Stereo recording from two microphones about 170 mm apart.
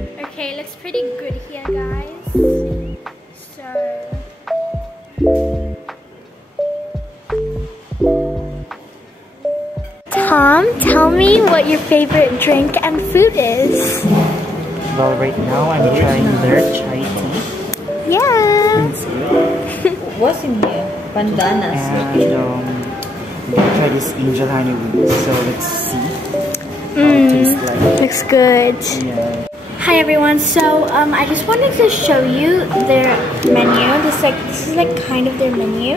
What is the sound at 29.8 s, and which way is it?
A woman's voice, 5° right (ahead or behind).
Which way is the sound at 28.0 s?
20° left (ahead or behind).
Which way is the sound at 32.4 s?
10° right (ahead or behind).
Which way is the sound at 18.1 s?
20° left (ahead or behind).